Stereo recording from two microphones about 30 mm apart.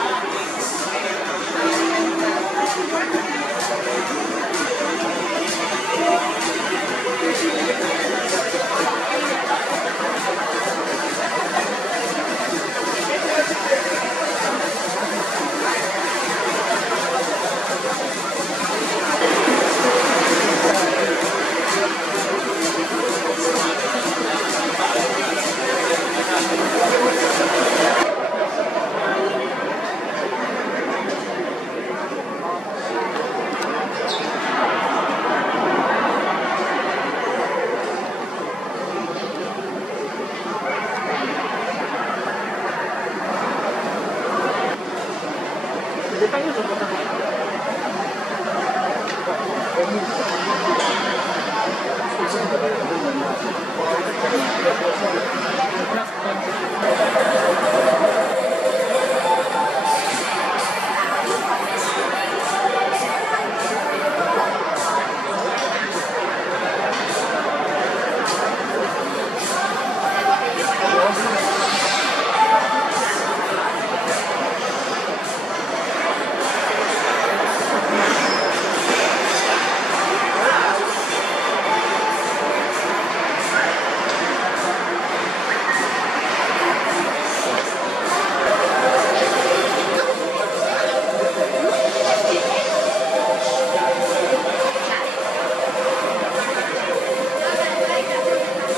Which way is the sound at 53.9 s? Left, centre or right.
Centre.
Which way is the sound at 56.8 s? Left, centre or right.
Centre.